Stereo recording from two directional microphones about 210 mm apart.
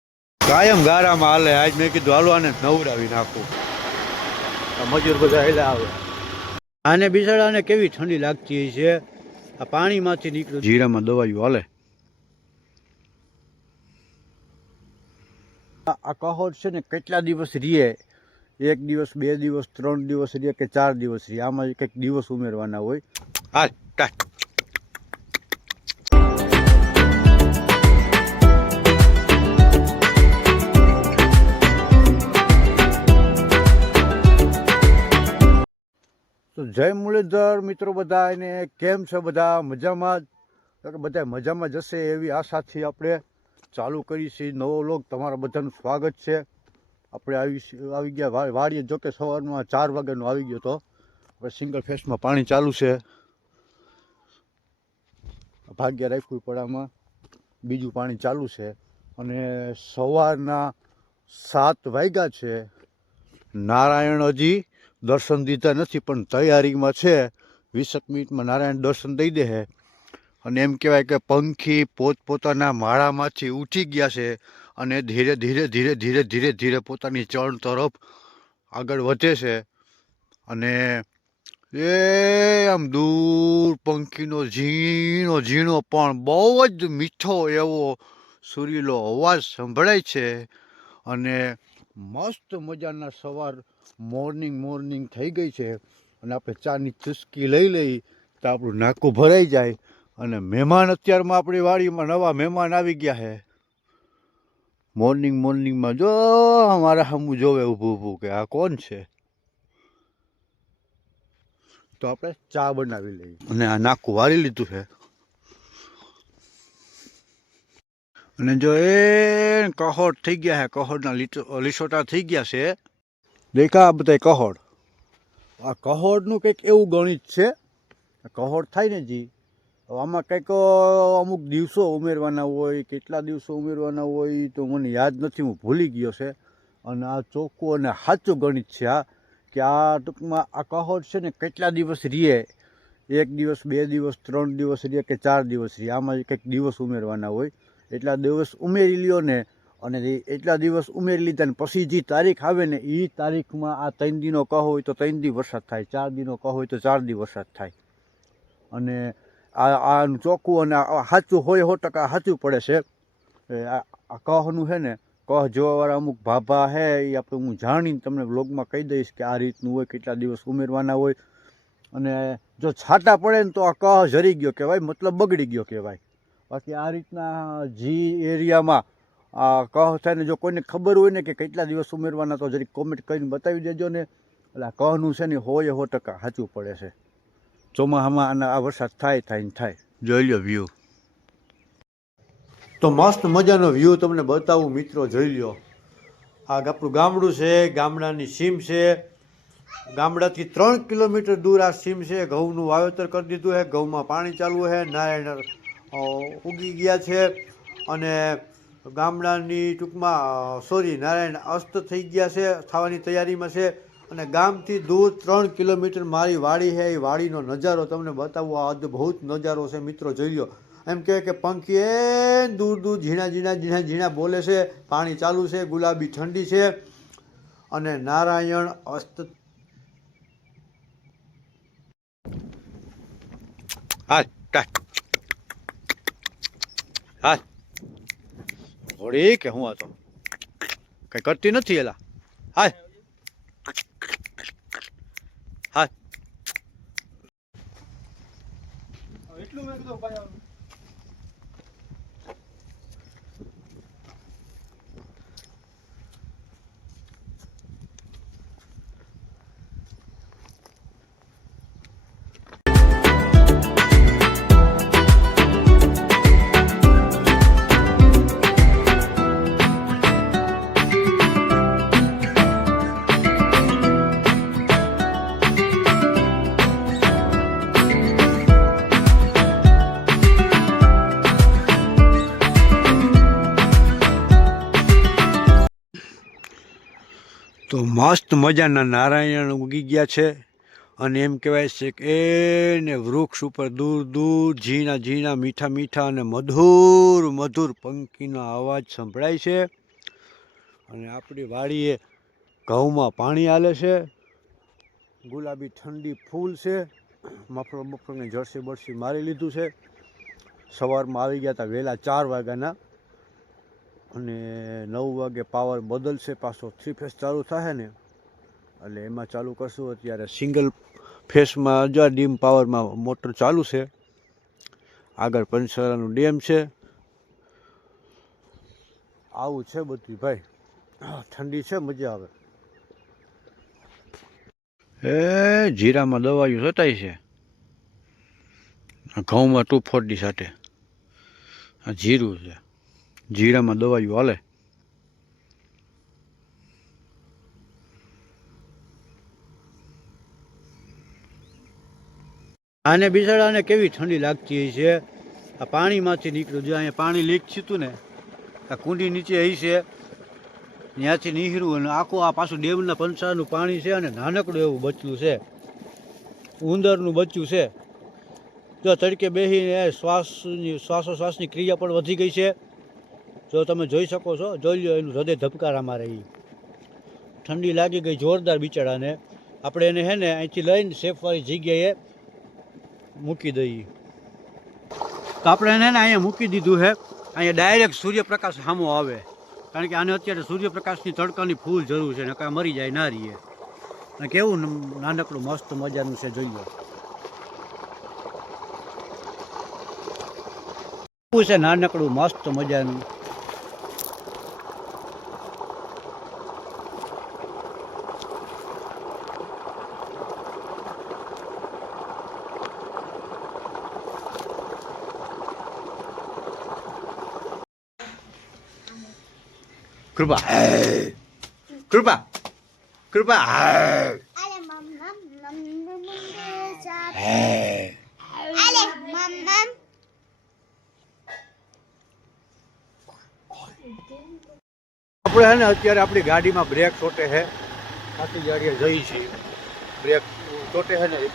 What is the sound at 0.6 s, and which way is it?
Speech, 15° left (ahead or behind).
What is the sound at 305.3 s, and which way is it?
Speech, 15° right (ahead or behind).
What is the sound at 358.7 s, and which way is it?
Speech, 5° right (ahead or behind).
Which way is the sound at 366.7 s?
5° right (ahead or behind).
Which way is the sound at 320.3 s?
40° right (ahead or behind).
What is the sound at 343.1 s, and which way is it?
Speech, 5° left (ahead or behind).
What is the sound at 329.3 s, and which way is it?
Speech, 15° right (ahead or behind).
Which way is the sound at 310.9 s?
15° right (ahead or behind).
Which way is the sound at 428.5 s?
30° right (ahead or behind).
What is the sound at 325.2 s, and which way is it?
Speech, 10° left (ahead or behind).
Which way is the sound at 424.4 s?
30° left (ahead or behind).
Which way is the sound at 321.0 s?
5° left (ahead or behind).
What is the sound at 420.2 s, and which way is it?
Speech, centre (ahead or behind).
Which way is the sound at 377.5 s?
5° right (ahead or behind).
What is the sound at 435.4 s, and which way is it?
Speech, 5° left (ahead or behind).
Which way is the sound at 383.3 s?
Centre (ahead or behind).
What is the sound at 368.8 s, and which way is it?
Speech, 5° right (ahead or behind).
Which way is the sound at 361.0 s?
5° right (ahead or behind).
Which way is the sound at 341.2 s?
Centre (ahead or behind).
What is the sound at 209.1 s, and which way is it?
A man's voice, 10° left (ahead or behind).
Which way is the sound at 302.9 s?
30° left (ahead or behind).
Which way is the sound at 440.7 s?
15° right (ahead or behind).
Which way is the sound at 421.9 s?
Centre (ahead or behind).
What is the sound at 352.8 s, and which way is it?
Speech, 5° right (ahead or behind).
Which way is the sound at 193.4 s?
20° left (ahead or behind).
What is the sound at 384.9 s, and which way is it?
Boat, 15° right (ahead or behind).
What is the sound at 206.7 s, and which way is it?
A man's voice, 15° left (ahead or behind).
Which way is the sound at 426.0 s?
5° right (ahead or behind).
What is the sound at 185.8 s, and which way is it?
A man's voice, 10° right (ahead or behind).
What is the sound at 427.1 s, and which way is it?
Grunt, 30° right (ahead or behind).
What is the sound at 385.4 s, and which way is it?
Speech, 5° right (ahead or behind).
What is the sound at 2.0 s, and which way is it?
Speech, 20° left (ahead or behind).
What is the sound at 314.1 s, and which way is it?
Speech, 20° right (ahead or behind).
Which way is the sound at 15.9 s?
20° right (ahead or behind).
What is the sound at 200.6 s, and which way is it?
A man's voice, 15° left (ahead or behind).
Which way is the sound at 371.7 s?
Centre (ahead or behind).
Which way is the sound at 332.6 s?
50° left (ahead or behind).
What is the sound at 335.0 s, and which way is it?
Speech, centre (ahead or behind).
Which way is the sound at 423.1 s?
Centre (ahead or behind).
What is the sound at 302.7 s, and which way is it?
Speech, 10° left (ahead or behind).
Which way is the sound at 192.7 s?
5° left (ahead or behind).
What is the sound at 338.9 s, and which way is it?
Speech, 10° right (ahead or behind).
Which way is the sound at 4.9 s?
5° left (ahead or behind).